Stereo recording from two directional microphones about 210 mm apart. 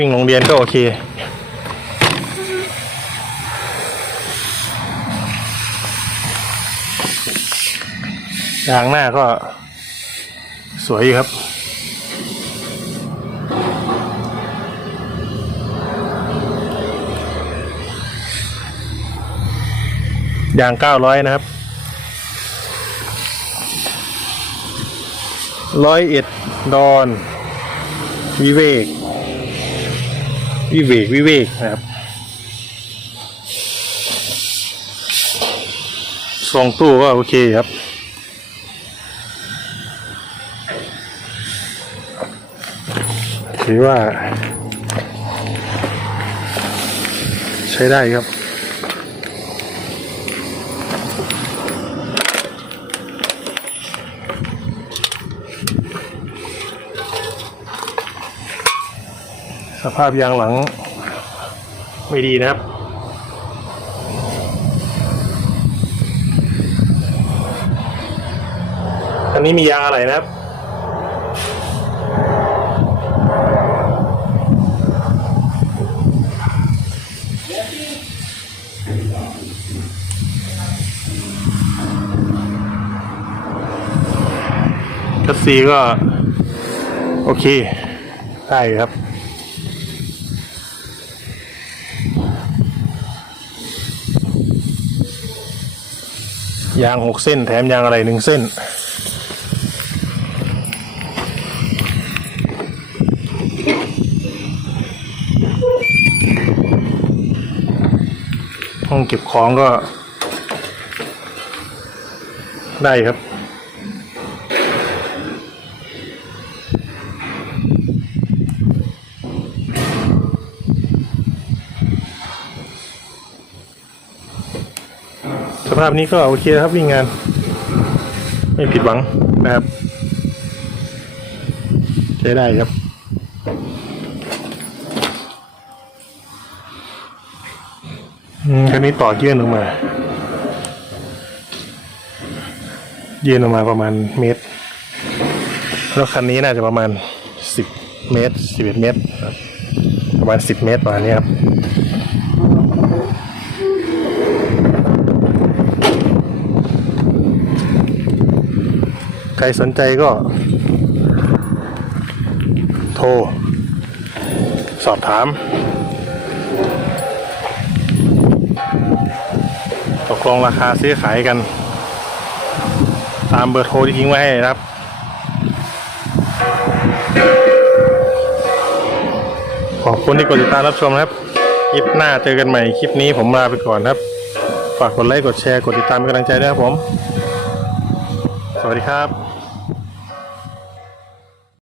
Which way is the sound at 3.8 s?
50° left (ahead or behind).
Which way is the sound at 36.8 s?
Centre (ahead or behind).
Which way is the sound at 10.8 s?
15° right (ahead or behind).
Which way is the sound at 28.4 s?
20° left (ahead or behind).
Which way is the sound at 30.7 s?
5° left (ahead or behind).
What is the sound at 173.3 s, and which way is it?
Speech, 5° right (ahead or behind).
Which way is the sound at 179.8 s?
5° right (ahead or behind).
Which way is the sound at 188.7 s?
5° right (ahead or behind).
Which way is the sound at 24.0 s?
35° right (ahead or behind).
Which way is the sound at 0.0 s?
5° left (ahead or behind).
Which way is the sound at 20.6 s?
Centre (ahead or behind).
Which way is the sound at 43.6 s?
10° left (ahead or behind).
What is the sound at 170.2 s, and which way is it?
Speech, 10° right (ahead or behind).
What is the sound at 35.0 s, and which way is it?
Snake, 25° right (ahead or behind).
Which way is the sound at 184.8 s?
15° right (ahead or behind).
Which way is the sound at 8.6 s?
5° right (ahead or behind).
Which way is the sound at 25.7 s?
15° left (ahead or behind).